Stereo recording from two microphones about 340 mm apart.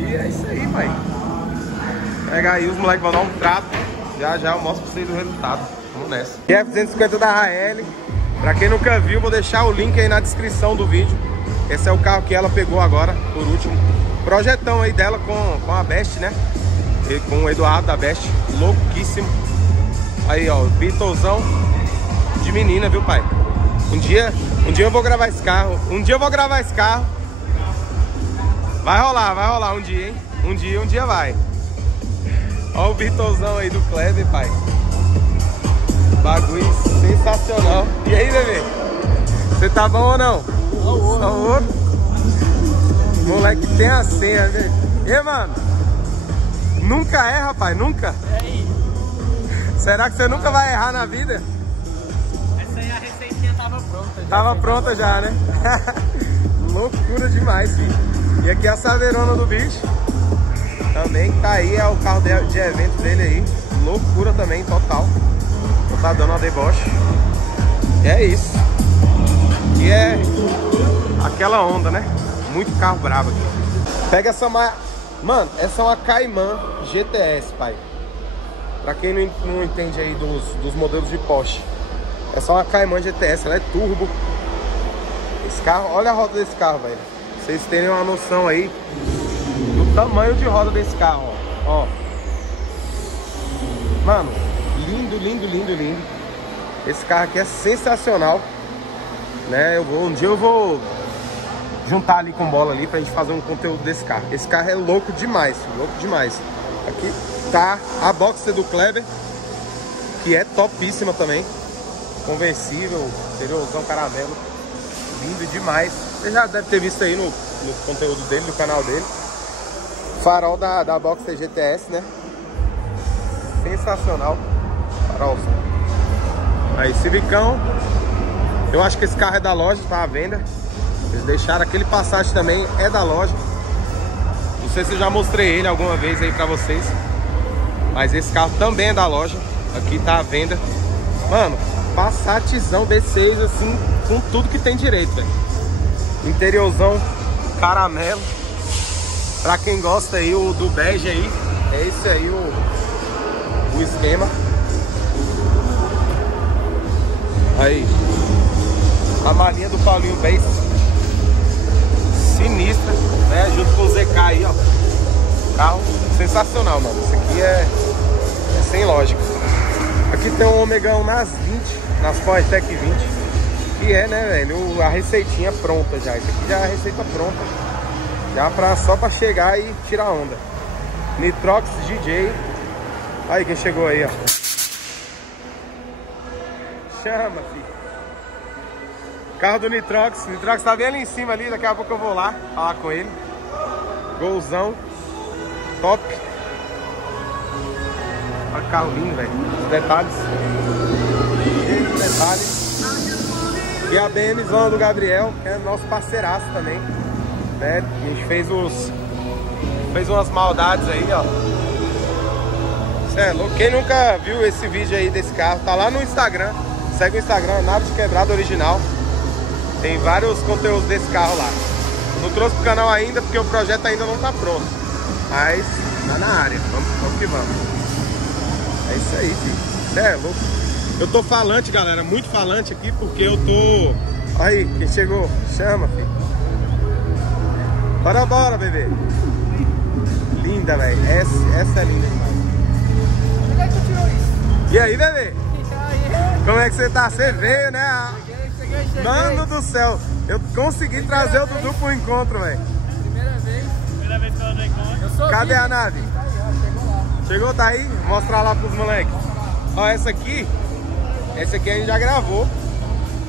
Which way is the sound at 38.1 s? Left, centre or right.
Centre.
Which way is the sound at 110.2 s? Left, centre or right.
Centre.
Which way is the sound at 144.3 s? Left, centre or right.
Centre.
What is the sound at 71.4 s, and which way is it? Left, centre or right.
Speech, centre.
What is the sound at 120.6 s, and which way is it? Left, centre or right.
A man's voice, left.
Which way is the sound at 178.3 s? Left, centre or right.
Centre.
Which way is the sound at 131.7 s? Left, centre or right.
Centre.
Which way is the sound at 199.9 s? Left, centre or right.
Centre.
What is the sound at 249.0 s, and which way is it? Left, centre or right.
Speech, centre.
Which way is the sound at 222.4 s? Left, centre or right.
Centre.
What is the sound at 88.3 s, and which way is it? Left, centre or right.
Speech, centre.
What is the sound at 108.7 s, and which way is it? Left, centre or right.
Speech, centre.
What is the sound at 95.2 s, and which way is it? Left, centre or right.
Speech, centre.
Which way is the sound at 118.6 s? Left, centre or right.
Centre.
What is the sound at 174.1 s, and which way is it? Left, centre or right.
Speech, left.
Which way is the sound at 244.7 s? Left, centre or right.
Centre.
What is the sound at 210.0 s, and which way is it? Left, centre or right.
Speech, centre.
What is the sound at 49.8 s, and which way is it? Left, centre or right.
Speech, centre.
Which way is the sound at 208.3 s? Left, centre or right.
Centre.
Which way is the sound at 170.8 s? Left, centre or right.
Centre.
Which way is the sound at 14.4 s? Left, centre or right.
Centre.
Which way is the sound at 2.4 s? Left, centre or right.
Centre.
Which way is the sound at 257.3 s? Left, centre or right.
Centre.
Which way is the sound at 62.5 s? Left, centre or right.
Left.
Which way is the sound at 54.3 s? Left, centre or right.
Centre.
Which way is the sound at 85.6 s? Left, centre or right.
Centre.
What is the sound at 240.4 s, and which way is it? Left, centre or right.
Speech, centre.